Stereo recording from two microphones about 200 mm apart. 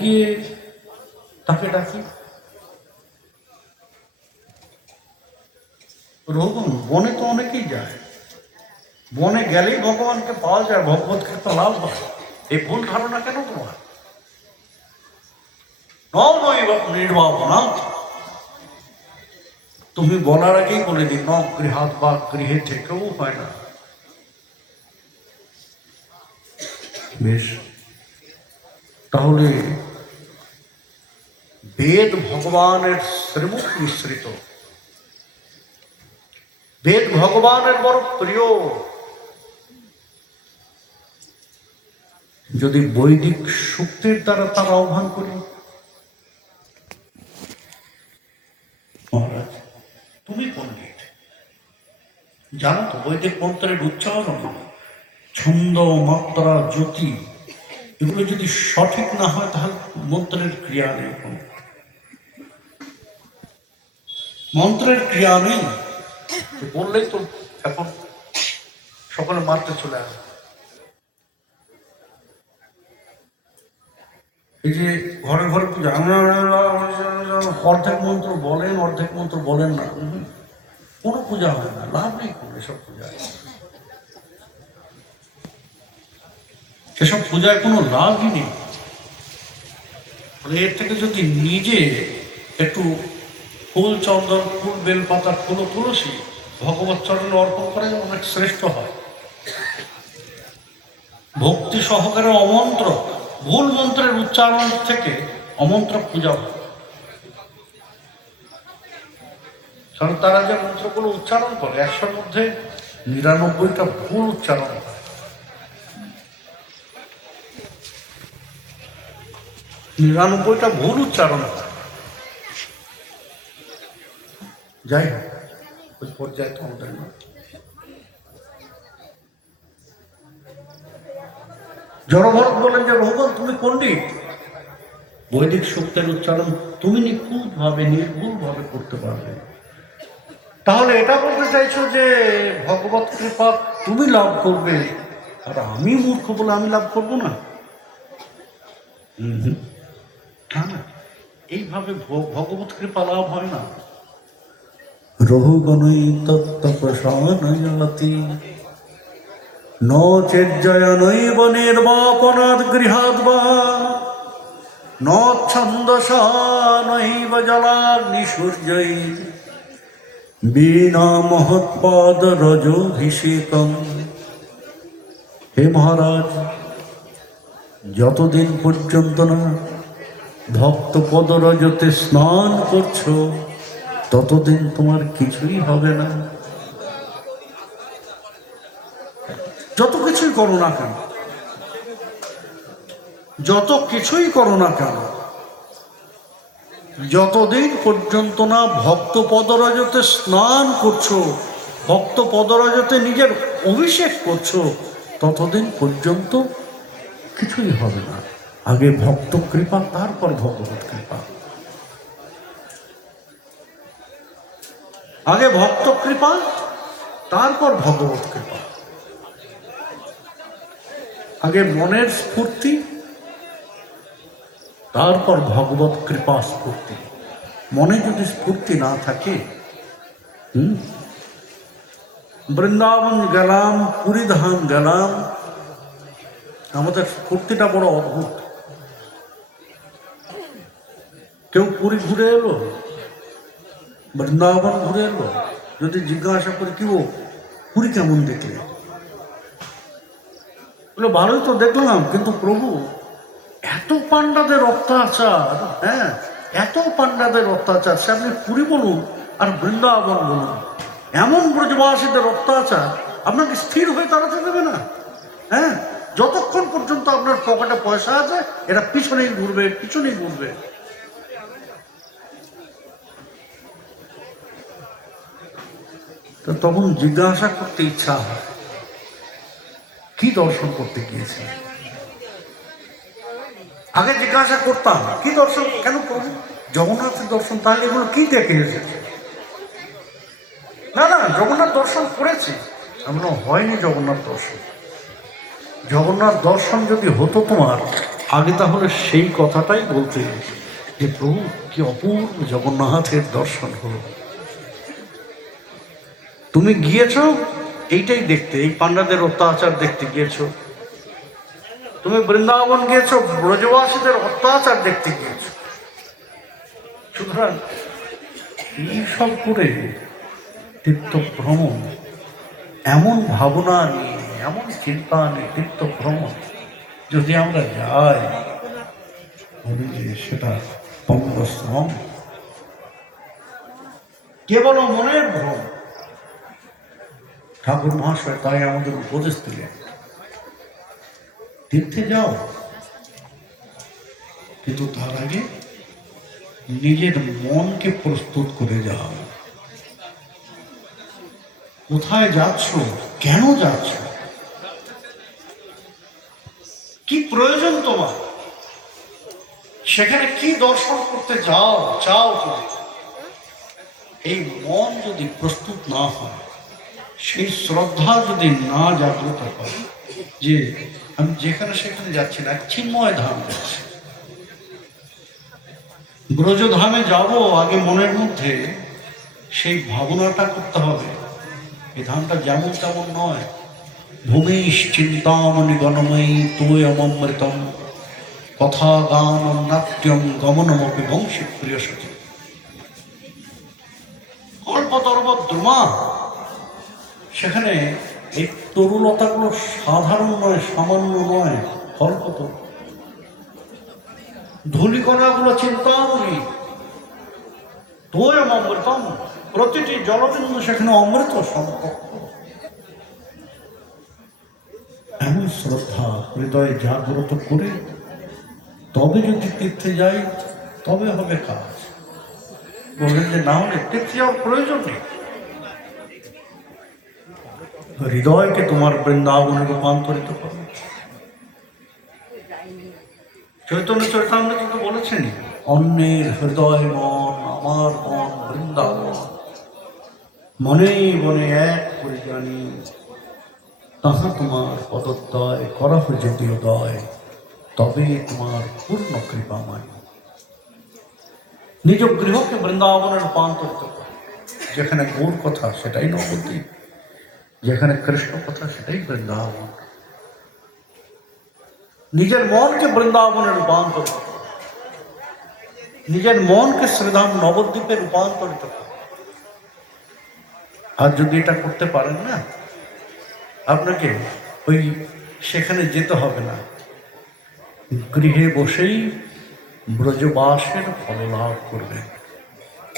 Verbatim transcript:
গিয়ে তাকে ডাকি, রোগন বনে তো অনেকেই যায়, বনে গেলেই ভগবানকে পাওয়া যায়, ভগবতকে তো লাভ হয়। এই ভুল ধারণা কেন তোমার? নির্বাপনা তুমি বলার আগেই বলে দিই, ন গৃহাৎ বা গৃহে থেকেও হয় না। বেশ, তাহলে বেদ ভগবানের শ্রীমুখ মিশ্রিত, বেদ ভগবানের বড় প্রিয়। যদি বৈদিক শক্তির দ্বারা তার আহ্বান করি, মহারাজ তুমি পণ্ডিত, জানো তো বৈদিক মন্ত্রের উচ্চারণ, ছন্দ, মাত্রা, জ্যোতি এগুলো যদি সঠিক না হয় তাহলে মন্ত্রের ক্রিয়া নেই, মন্ত্রের ক্রিয়া নেই। বললেই তো এখন সকলে মারতে চলে আসবে। এই যে ঘরে ঘরে পূজা, অর্ধেক মন্ত্র বলেন, অর্ধেক মন্ত্র বলেন না, কোনো পূজা হয় না, লাভ নেই কোনো এসব পূজায়। এসব পূজায় কোনো লাভই নেই। এর থেকে যদি নিজে একটু ফুল চন্দন, ফুল বেলপাতা, ফুল তুলসী ভগবত চরণে অর্পণ করে অনেক শ্রেষ্ঠ হয়। ভক্তি সহকারে অমন্ত্র, ভুল মন্ত্রের উচ্চারণ থেকে অমন্ত্র পূজা হয়। কারণ তারা যে মন্ত্রগুলো উচ্চারণ করে একশোর মধ্যে নিরানব্বইটা ভুল উচ্চারণ হয়। নিরানব্বইটা ভুল উচ্চারণ হয়। যাই হোক, ওই পর্যায়ে তো আমাদের না। জড়ভরত বলেন যে রঘুবন তুমি পণ্ডিত, বৈদিক শক্তির উচ্চারণ তুমি নিখুঁত ভাবে নির্ভুল ভাবে করতে পারবে। তাহলে এটা বলতে চাইছো যে ভগবত কৃপা তুমি লাভ করবে, আর আমি মূর্খ বলে আমি লাভ করবো না? হম হম এইভাবে ভগবত কৃপা লাভ হয় না। রঘুগণই তত্ত্বপ্রসানয়তি ন চেজ্জয়নৈব নির্বাপনাৎ গৃহাৎ বা ন ছন্দসা নৈব জলাগ্নিসূর্যৈ বিনা মহৎপাদ রজোভিষেকম। হে মহারাজ, যতদিন পর্যন্ত না ভক্ত পদরজতে স্নান করছো ততদিন তোমার কিছুই হবে না। যত কিছুই করো না কেন, যত কিছুই করো না কেন, যতদিন পর্যন্ত না ভক্ত পদরজতে স্নান করছো, ভক্ত পদরজতে নিজের অভিষেক করছো, ততদিন পর্যন্ত কিছুই হবে না। আগে ভক্ত কৃপা, তারপর ভগবত কৃপা। আগে ভক্ত কৃপা, তারপর ভগবত কৃপা। আগে মনের স্ফূর্তি, তারপর ভগবত কৃপা স্ফূর্তি। মনে যদি স্ফূর্তি না থাকে, হম বৃন্দাবন গেলাম, পুরী ধাম গেলাম, আমাদের স্ফূর্তিটা বড় অদ্ভুত। কেউ পুরী ঘুরে এলো, বৃন্দাবন ঘুরে এলো, যদি জিজ্ঞাসা করে কি ও পুরী কেমন দেখলে, বলে ভালোই তো দেখলাম, কিন্তু প্রভু এত পাণ্ডাদের অত্যাচার, হ্যাঁ এত পাণ্ডাদের অত্যাচার, সে আপনি পুরী বলুন আর বৃন্দাবন বলুন, এমন ব্রজবাসীদের অত্যাচার আপনাকে স্থির হয়ে দাঁড়াতে দেবে না। হ্যাঁ, যতক্ষণ পর্যন্ত আপনার পকেটে পয়সা আছে এরা পিছনেই ঘুরবে, পিছনেই ঘুরবে। তো তখন জিজ্ঞাসা করতে ইচ্ছা হয়, কি দর্শন করতে গিয়েছে? আগে জিজ্ঞাসা করতাম কি দর্শন, কেন প্রভু জগন্নাথের দর্শন, তাহলে এগুলো কি দেখে এসেছে? না না, জগন্নাথ দর্শন করেছি। এমন হয়নি জগন্নাথ দর্শন। জগন্নাথ দর্শন যদি হতো তোমার আগে, তাহলে সেই কথাটাই বলতে যে প্রভু কি অপূর্ব জগন্নাথের দর্শন হলো। তুমি গিয়েছ এইটাই দেখতে, এই পাণ্ডাদের অত্যাচার দেখতে গিয়েছ। তুমি বৃন্দাবন গিয়েছ ব্রজবাসীদের অত্যাচার দেখতে গিয়েছ। সুতরাং এইসব করে তীর্থ ভ্রমণ, এমন ভাবনা নিয়ে, এমন চিন্তা নিয়ে তীর্থ ভ্রমণ যদি আমরা যাই, বলি যে সেটা পঙ্গশ্রম, কেবল মনের ভ্রম। ঠাকুর মহাশয় তাই আমাদের উপদেশ দিলেন, তীর্থে যাও, কিন্তু তার আগে নিজের মনকে প্রস্তুত করে যাও। কোথায় যাচ্ছ, কেন যাচ্ছ, কি প্রয়োজন তোমার, সেখানে কি দর্শন করতে যাও চাও তুমি, এই মন যদি প্রস্তুত না হয়, সেই শ্রদ্ধা যদি না জাগ্রত হয় যে আমি যেখানে সেখানে যাচ্ছি না, চিন্ময় ধাম যাচ্ছি, ব্রজধামে যাব, আগে মনের মধ্যে সেই ভাবনাটা করতে হবে। এই ধামটা যেমন তেমন নয়। ভূমিশ চিন্তামণি গণময়ী তোয়মৃতম কথা গানম নাট্যম গমনমপি বংশী প্রিয় সচিব কল্পতরব দ্রুমা। সেখানে এই তরুলতাগুলো সাধারণ নয়, সামান্য নয়, কল্পত। ধূলিকণাগুলো চিন্তামণি তোয়ম অমৃতম, প্রতিটি জলবিন্দু সেখানে অমৃত সম্পর্ক। এমন শ্রদ্ধা হৃদয়ে জাগ্রত করে তবে যদি তীর্থে যাই, তবে হবে কাজ। বললেন যে না হলে তীর্থে যাওয়ার প্রয়োজন নেই। হৃদয়কে তোমার বৃন্দাবনে রূপান্তরিত করো। চৈতন্য চরিতামৃত তো বলেছেন, অন্যের হৃদয় মন আমার মন বৃন্দাবন, মনে বনে এক করে জানি, তাহা তোমার পদোদয় করহ যদি উদয়, তবে তোমার পূর্ণ কৃপাময়। নিজ গৃহকে বৃন্দাবনে রূপান্তরিত করে। যেখানে গৌর কথা সেটাই নবদ্বীপ, যেখানে কৃষ্ণ কথা সেটাই বৃন্দাবন। নিজের মনকে বৃন্দাবনে রূপান্তরিত করে, নিজের মনকে শ্রীধাম নবদ্বীপে রূপান্তরিত করে। আর যদি এটা করতে পারেন না, আপনাকে ওই সেখানে যেতে হবে না, গৃহে বসেই ব্রজবাসের ফল লাভ করবেন।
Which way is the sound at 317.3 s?
15° left (ahead or behind).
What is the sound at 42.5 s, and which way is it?
A man's voice, 20° left (ahead or behind).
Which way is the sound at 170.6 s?
15° left (ahead or behind).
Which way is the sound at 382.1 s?
35° left (ahead or behind).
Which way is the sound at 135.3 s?
35° right (ahead or behind).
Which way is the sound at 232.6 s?
15° left (ahead or behind).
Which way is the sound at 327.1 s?
30° left (ahead or behind).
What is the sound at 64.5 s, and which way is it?
A man's voice, 35° left (ahead or behind).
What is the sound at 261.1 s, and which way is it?
A man's voice, 15° left (ahead or behind).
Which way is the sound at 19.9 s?
25° left (ahead or behind).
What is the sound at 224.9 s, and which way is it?
A man's voice, 15° left (ahead or behind).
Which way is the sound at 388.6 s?
30° left (ahead or behind).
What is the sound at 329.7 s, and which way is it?
A man's voice, 35° left (ahead or behind).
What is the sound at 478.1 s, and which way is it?
A man's voice, 35° left (ahead or behind).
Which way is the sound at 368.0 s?
35° left (ahead or behind).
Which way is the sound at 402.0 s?
35° left (ahead or behind).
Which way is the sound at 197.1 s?
15° left (ahead or behind).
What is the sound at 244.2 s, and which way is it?
A man's voice, 15° left (ahead or behind).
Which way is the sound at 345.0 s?
40° left (ahead or behind).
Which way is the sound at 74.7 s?
25° left (ahead or behind).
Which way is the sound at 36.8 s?
20° left (ahead or behind).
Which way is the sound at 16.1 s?
30° left (ahead or behind).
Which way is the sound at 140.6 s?
10° left (ahead or behind).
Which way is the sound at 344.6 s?
40° left (ahead or behind).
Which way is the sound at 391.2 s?
35° left (ahead or behind).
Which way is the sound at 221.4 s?
15° left (ahead or behind).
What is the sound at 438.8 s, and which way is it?
Music, 25° left (ahead or behind).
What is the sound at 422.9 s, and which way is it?
A man's voice, 30° left (ahead or behind).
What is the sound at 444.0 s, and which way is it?
A man's voice, 20° left (ahead or behind).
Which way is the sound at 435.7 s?
25° left (ahead or behind).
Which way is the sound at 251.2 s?
15° left (ahead or behind).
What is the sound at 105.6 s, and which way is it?
A man's voice, 25° left (ahead or behind).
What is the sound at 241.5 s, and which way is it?
A man's voice, 10° left (ahead or behind).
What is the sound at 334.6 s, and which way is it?
A man's voice, 35° right (ahead or behind).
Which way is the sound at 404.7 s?
35° left (ahead or behind).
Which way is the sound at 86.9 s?
30° left (ahead or behind).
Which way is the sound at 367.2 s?
35° left (ahead or behind).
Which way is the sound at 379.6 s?
35° left (ahead or behind).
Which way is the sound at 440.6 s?
20° left (ahead or behind).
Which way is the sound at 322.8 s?
15° left (ahead or behind).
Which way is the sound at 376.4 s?
35° left (ahead or behind).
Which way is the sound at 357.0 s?
35° left (ahead or behind).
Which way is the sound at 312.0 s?
15° left (ahead or behind).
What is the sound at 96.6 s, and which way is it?
A man's voice, 30° left (ahead or behind).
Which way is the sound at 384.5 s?
35° left (ahead or behind).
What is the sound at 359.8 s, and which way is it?
Speech, 35° left (ahead or behind).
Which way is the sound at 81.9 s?
25° left (ahead or behind).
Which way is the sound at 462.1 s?
20° left (ahead or behind).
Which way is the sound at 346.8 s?
35° left (ahead or behind).